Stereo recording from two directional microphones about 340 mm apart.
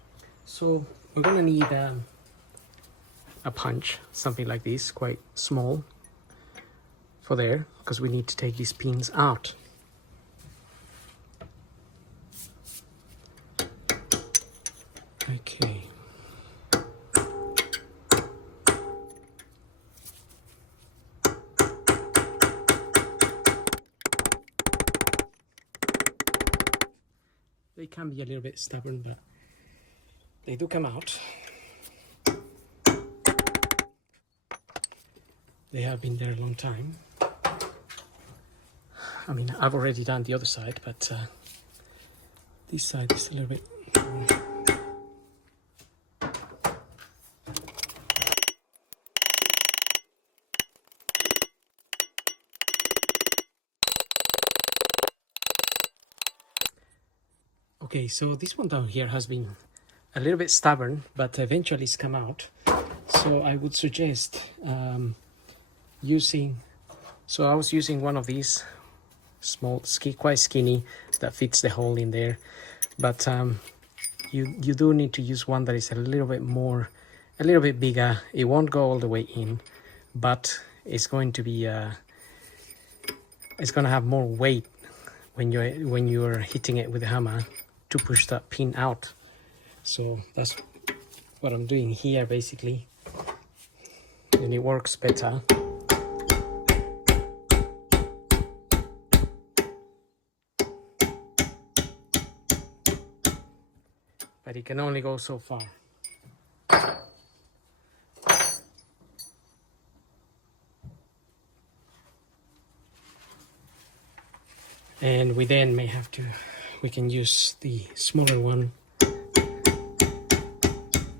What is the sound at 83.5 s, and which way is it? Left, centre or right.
Speech, centre.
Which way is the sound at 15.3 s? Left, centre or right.
Centre.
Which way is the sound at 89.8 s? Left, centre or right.
Right.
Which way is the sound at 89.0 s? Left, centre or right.
Centre.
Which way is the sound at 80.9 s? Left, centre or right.
Centre.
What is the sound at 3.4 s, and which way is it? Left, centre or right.
Speech, centre.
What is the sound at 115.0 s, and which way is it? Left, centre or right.
Speech, right.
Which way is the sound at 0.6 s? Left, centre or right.
Right.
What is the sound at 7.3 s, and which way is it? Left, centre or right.
Speech, centre.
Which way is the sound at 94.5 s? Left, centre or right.
Centre.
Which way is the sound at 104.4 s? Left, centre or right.
Centre.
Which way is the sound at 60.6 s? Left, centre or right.
Centre.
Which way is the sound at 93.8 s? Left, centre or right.
Centre.